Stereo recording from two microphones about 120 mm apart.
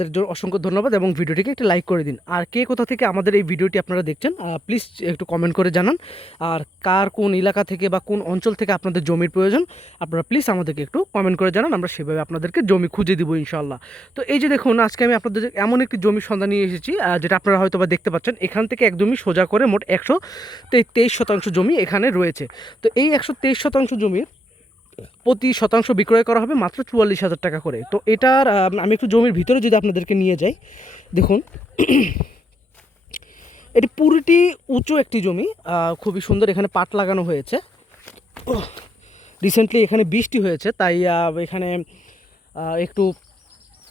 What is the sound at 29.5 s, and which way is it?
Speech, 90° left.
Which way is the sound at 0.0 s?
60° left (ahead or behind).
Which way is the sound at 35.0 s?
60° left (ahead or behind).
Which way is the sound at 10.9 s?
15° left (ahead or behind).